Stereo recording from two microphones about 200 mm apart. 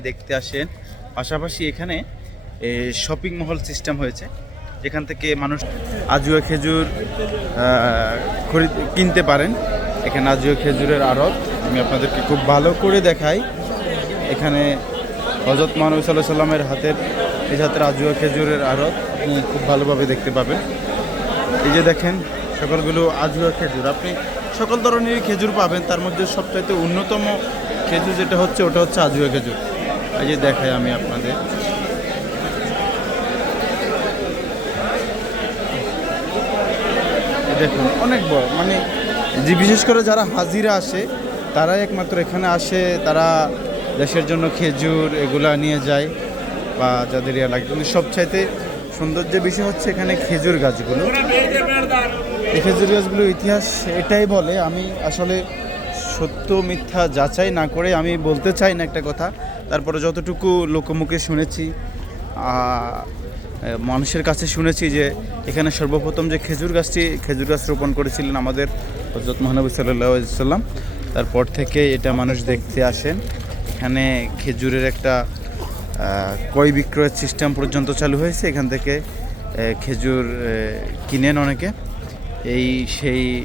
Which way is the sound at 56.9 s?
Centre (ahead or behind).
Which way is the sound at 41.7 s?
5° left (ahead or behind).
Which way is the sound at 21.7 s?
10° left (ahead or behind).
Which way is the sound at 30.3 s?
5° right (ahead or behind).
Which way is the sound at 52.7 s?
20° right (ahead or behind).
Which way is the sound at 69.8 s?
5° left (ahead or behind).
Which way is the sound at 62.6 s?
10° right (ahead or behind).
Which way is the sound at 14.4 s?
10° right (ahead or behind).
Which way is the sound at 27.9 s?
5° left (ahead or behind).